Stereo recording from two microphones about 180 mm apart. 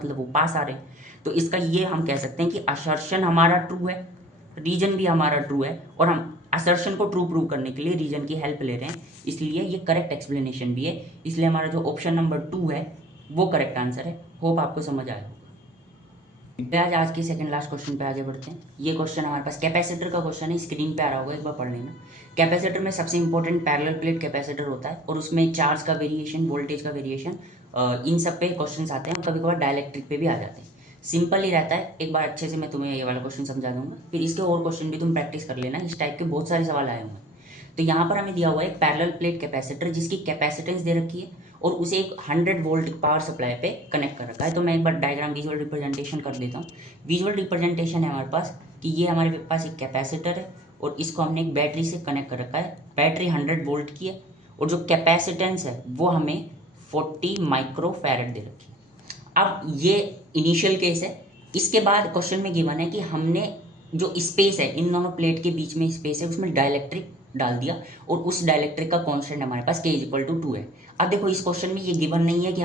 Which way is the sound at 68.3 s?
45° right (ahead or behind).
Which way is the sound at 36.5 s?
45° right (ahead or behind).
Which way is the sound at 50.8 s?
40° right (ahead or behind).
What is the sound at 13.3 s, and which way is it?
Speech, 45° right (ahead or behind).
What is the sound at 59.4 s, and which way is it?
Speech, 50° right (ahead or behind).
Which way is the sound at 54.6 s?
35° right (ahead or behind).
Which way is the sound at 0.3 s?
45° right (ahead or behind).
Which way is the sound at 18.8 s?
40° right (ahead or behind).